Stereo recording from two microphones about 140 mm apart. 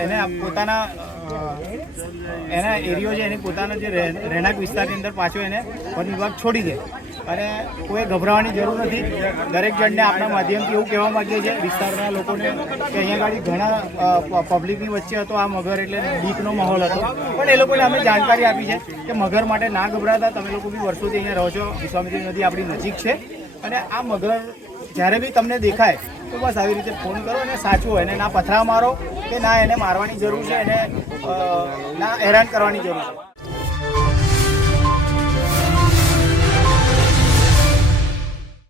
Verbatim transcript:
એને પોતાના એના એરિયો છે, એને પોતાનો જે રહેણાંક વિસ્તારની અંદર પાછો એને વન વિભાગ છોડી દે. અને કોઈ ગભરાવાની જરૂર નથી. દરેક જણને આપણા માધ્યમથી એવું કહેવા માગીએ છીએ વિસ્તારના લોકોને કે અહીંયા આગળ ઘણા પબ્લિકની વચ્ચે હતો આ મગર, એટલે બીકનો માહોલ હતો, પણ એ લોકોને અમે જાણકારી આપી છે કે મગર માટે ના ગભરાતા. તમે લોકો બી વર્ષોથી અહીંયા રહો છો, વિશ્વામિત્રી નદી આપણી નજીક છે, અને આ મગર જ્યારે બી તમને દેખાય તો બસ આવી રીતે ફોન કરો અને સાચવો. એને ના પથરા મારો કે ના એને મારવાની જરૂર છે, એને ના હેરાન કરવાની જરૂર છે.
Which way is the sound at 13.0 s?
15° right (ahead or behind).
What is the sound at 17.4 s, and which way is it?
A man's voice, 15° right (ahead or behind).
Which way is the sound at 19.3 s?
15° right (ahead or behind).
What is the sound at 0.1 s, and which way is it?
A man's voice, 15° right (ahead or behind).